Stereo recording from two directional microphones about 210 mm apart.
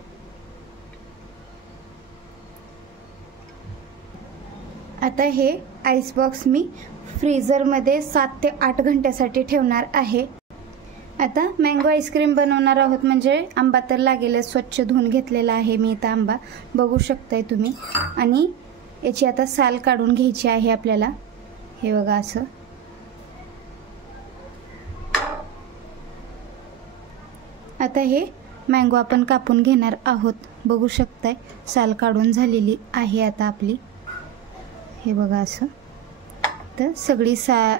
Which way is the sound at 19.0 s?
50° right (ahead or behind).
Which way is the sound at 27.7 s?
40° right (ahead or behind).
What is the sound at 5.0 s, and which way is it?
A woman's voice, 40° right (ahead or behind).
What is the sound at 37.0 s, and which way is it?
A woman's voice, 50° right (ahead or behind).